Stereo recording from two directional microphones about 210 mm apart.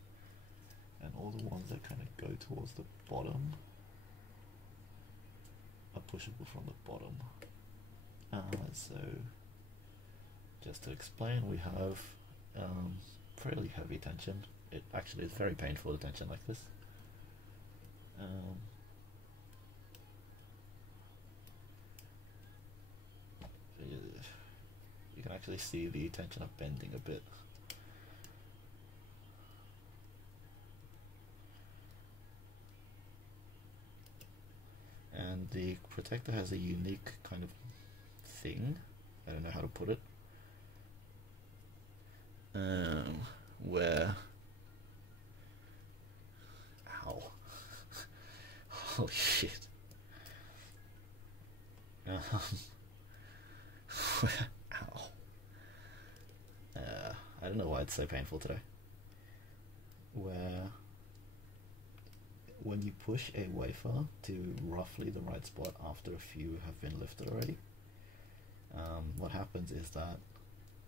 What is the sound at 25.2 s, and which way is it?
Speech, 35° right (ahead or behind).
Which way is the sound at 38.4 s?
45° right (ahead or behind).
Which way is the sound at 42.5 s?
55° right (ahead or behind).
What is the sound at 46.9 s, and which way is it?
Whispering, 50° right (ahead or behind).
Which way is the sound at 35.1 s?
45° right (ahead or behind).